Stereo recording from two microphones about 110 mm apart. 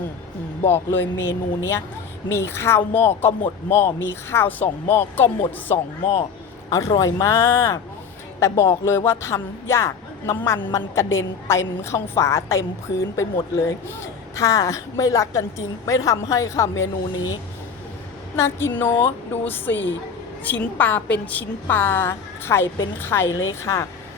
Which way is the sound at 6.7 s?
30° left (ahead or behind).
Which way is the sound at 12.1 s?
25° left (ahead or behind).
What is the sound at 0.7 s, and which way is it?
Speech, 20° left (ahead or behind).